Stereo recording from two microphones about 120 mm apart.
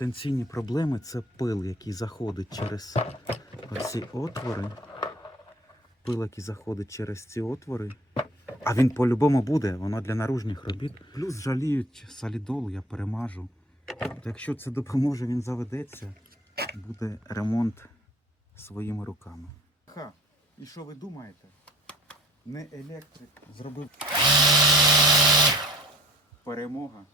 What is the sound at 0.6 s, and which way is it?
Speech, 35° left (ahead or behind).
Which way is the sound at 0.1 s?
50° left (ahead or behind).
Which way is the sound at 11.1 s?
25° left (ahead or behind).